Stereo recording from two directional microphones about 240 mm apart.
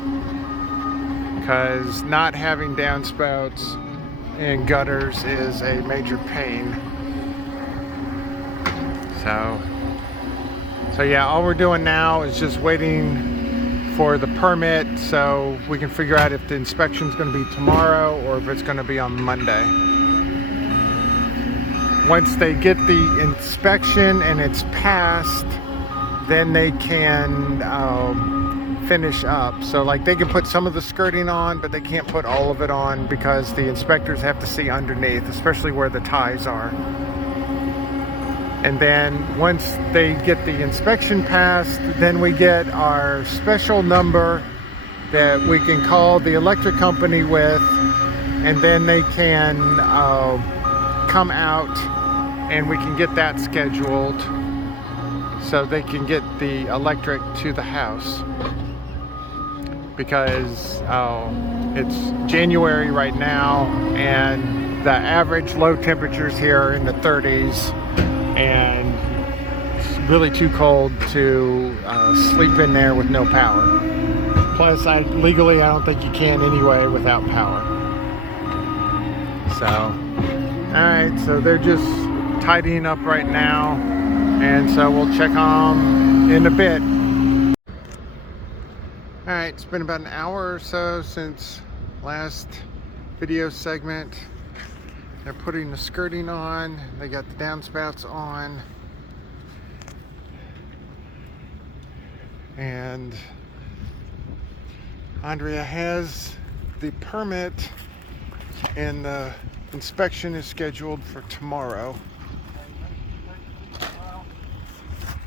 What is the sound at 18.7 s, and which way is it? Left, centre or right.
Speech, centre.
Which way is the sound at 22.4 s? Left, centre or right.
Centre.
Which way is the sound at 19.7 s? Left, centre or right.
Right.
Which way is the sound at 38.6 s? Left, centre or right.
Centre.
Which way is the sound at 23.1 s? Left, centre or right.
Centre.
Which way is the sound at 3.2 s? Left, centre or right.
Centre.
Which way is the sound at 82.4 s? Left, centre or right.
Centre.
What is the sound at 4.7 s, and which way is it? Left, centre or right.
A man's voice, centre.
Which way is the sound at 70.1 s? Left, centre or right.
Right.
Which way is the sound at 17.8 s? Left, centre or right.
Centre.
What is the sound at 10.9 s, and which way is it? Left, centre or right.
Speech, centre.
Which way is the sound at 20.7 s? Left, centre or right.
Right.